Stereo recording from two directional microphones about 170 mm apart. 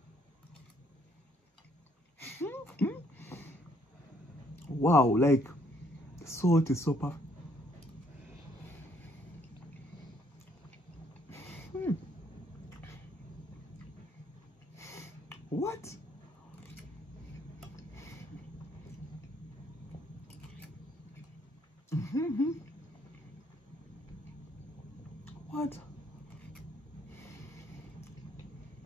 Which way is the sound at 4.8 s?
15° left (ahead or behind).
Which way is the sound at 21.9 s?
15° left (ahead or behind).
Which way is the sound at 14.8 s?
15° left (ahead or behind).